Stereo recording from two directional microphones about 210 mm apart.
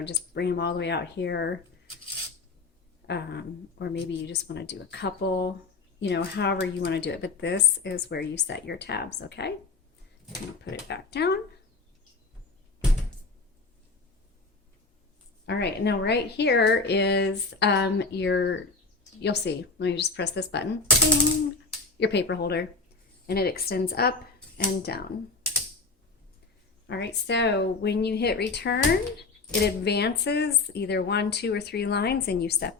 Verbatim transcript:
just bring them all the way out here. Um, or maybe you just want to do a couple, you know, however you want to do it. But this is where you set your tabs, okay? I'm going to put it back down. All right, now right here is um, your, you'll see, let me just press this button, ding, your paper holder, and it extends up and down. All right, so when you hit return, it advances either one, two, or three lines, and you set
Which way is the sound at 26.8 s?
55° left (ahead or behind).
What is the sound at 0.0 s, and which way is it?
Speech, 55° left (ahead or behind).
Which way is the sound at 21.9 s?
55° left (ahead or behind).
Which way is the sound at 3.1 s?
50° left (ahead or behind).